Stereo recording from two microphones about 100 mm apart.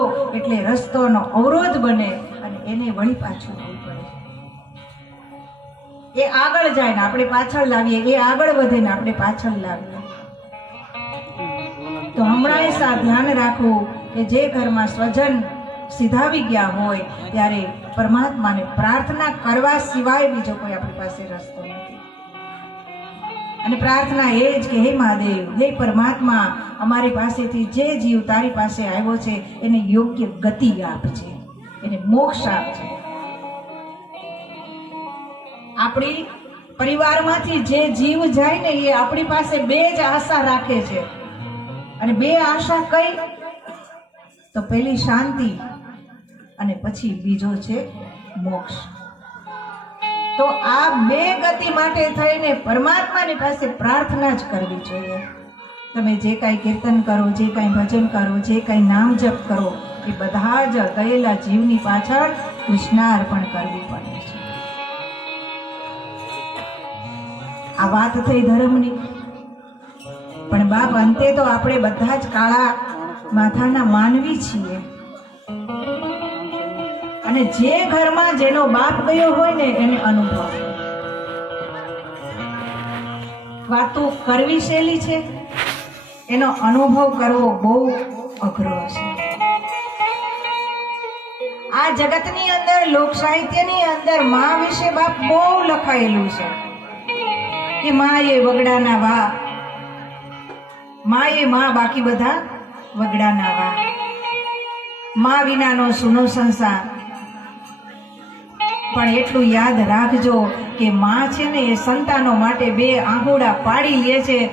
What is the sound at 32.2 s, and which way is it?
Speech, 60° left (ahead or behind).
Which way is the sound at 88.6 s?
35° left (ahead or behind).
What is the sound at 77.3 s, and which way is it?
A man's voice, 65° left (ahead or behind).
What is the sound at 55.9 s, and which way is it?
A woman's voice, 55° left (ahead or behind).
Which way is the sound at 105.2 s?
25° left (ahead or behind).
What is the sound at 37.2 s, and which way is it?
A woman's voice, 70° left (ahead or behind).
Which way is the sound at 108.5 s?
25° left (ahead or behind).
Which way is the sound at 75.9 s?
65° left (ahead or behind).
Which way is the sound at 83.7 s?
50° left (ahead or behind).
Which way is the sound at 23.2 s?
55° left (ahead or behind).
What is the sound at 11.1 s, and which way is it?
Music, 50° left (ahead or behind).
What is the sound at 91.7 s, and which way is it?
A man's voice, 35° left (ahead or behind).